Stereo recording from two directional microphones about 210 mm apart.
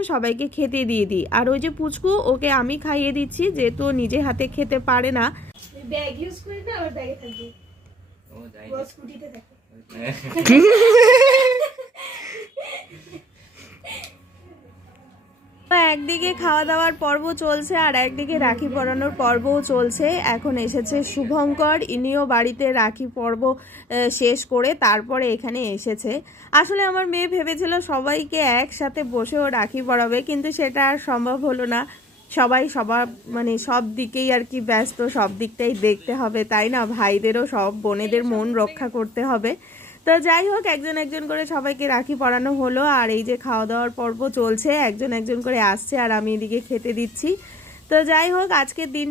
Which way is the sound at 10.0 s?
10° right (ahead or behind).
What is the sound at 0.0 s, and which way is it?
Speech, 10° left (ahead or behind).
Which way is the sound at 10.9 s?
20° right (ahead or behind).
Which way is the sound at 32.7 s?
10° left (ahead or behind).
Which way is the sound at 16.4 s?
10° left (ahead or behind).